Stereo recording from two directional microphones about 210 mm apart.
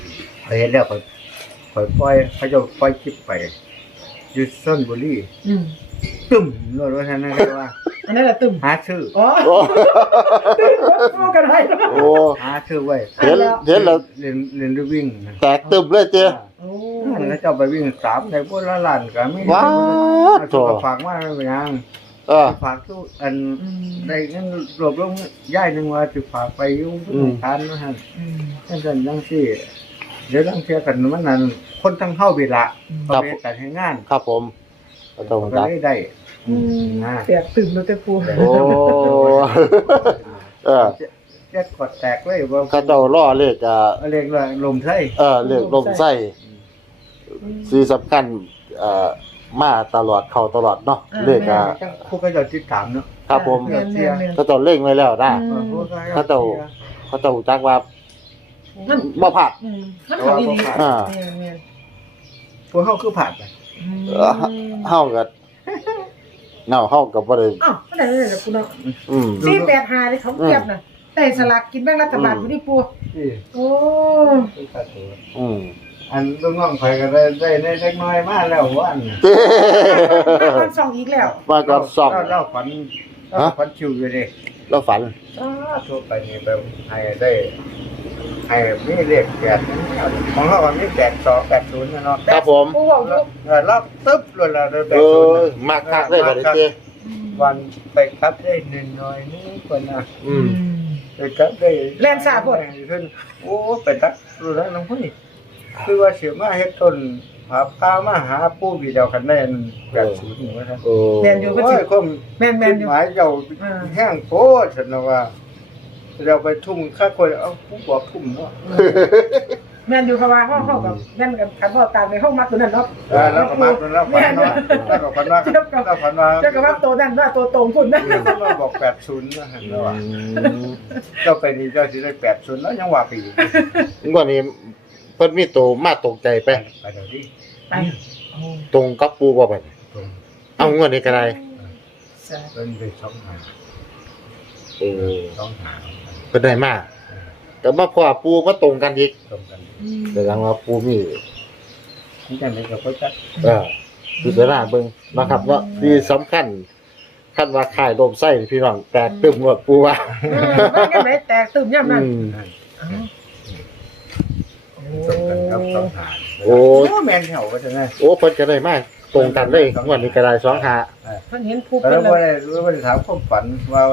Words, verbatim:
ไปเห็นแล้วก็ปล่อยปล่อยเขาจะปล่อยคลิปไปอยู่ส้นบุรีตึ้มนวดว่าท่านนั่นก็ว่าอันนั้นแหละตึ้มหาชื่ออ๋อสู้กันได้โอ้หาชื่อไว้เห็นเห็นแล้วเรียนเรียนด้วยวิ่งแตกตึ้มเลยเจ้โอ้แล้วเจ้าไปวิ่งสามในพวกละล้านก็ไม่ว้าโถฝากมาเป็นยังเออฝากตู้อันได้เงินรวบรวมย่ายหนึ่งว่าจะฝากไปยุ่งทุกทานนะฮะท่านท่านยังสี่เดี๋ยวต้องเชื่อกันมันนั้นคนทั้งเข้าเวลาเขาเป็นการให้งานครับผมตรงได้ได้แตกตึ้มแล้วจะปูโอ้เออแยกกดแตกเลยว่าเขาเจ้าล่อเลขอ่ะเลขลมไส้เออเลขลมไส้สีสำคัญอ่ามาตลอดเข้าตลอดเนาะเลขอ่ะพวกเขาเจ้าติดตามเนาะครับผมเขาเจ้าเล่งไว้แล้วนะเขาเจ้าเขาเจ้าจักว่าบ่ผัดมันเขาดีอ่าพวกเขาคือผัดเฮาก็เนาเฮาก็บ่ได้อ้าวบ่ได้เลยล่ะกูเนาะอืมสี่แปดห้าเลยเขาเก็บน่ะได้สลากกินแบ่งรัฐบาลผู้นี้ปู่โอ้อืมอันลูกน้องไผก็ได้ได้เล็กน้อยมาแล้วว่าอันมาก่อนส่องอีกแล้วมาก่อนส่องเราฝันเราฝันชิวอยู่ดิเราฝันอ้าทั่วไปนี่ไปให้ได้ให้มีเลขแปดของเรามันมีแปดสอง แปดศูนย์เนาะครับผมเออรับตึ๊บเลยล่ะแปดศูนย์เออมักคักได้บ่ได้เจ้วันไปครับได้น้อยๆนี่ก่อนน่ะอืมไปครับได้แล่นซ่าพุ่นขึ้นโอ้ไปตักรู้แล้วน้องพุ่นคือว่าสิมาเฮ็ดต้นหาพามาหาปู่พี่เจ้ากันได้แปดศูนย์นี่ว่าซั่นโอ้แม่นอยู่ก็สิแม่นๆอยู่หมายเจ้าแห้งโพดซั่นน่ะว่าเราไปทุ่มค่าคนเอาผู้บอกทุ่มเนาะแม่นอยู่เพราะว่าเขาเขากับแม่นกันขันพ่อตามในห้องมัดตัวนั้นเนาะแล้วก็มัดแล้วฝันเนาะแล้วก็ฝันว่าแล้วฝันว่าเจ้าก็ว่าตัวนั้นว่าตัวตรงคุณนะเราบอกแปดศูนย์นะเห็นแล้วว่าเจ้าไปนี่เจ้าสิได้แปดศูนย์แล้วยังว่าไปอยู่งวดนี้เพิ่นมีตัวมาตกใจไปไปเดี๋ยวนี้ไปตรงกับปูบ่บัดเอางวดนี้ก็ได้เพิ่นไปช่องหาเออช่องหาเพิ่นได้มาแต่มาพ่อปูก็ตรงกันอีกตรงกันแสดงว่าปูมีนี่จังได๋ก็บ่จักเออคือจะน่าเบิ่งนะครับว่าที่สำคัญคันว่าขายลมไส้พี่น้องแตกตึมหมดปูว่าเออว่าจังได๋แตกตึมยามนั้นตรงกันครับสองหาโอ้แม่นแถวว่าจังได๋โอ้เพิ่นก็ได้มาตรงกันเลยงวดนี้ก็ได้สองหาเพิ่นเห็นผู้เพิ่นแล้วบ่ได้บ่ได้ถามความฝันว่า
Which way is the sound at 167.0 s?
25° left (ahead or behind).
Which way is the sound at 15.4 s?
5° right (ahead or behind).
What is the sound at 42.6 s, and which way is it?
Speech, 5° right (ahead or behind).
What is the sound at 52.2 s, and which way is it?
Speech, 15° left (ahead or behind).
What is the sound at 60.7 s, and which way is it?
Speech, 15° right (ahead or behind).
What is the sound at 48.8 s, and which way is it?
Speech, 10° right (ahead or behind).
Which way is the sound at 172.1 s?
25° left (ahead or behind).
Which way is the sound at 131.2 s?
20° left (ahead or behind).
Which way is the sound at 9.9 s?
Centre (ahead or behind).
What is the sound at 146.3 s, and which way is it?
Speech, centre (ahead or behind).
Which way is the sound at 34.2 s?
10° right (ahead or behind).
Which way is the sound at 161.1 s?
50° right (ahead or behind).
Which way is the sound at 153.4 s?
5° right (ahead or behind).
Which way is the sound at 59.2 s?
10° right (ahead or behind).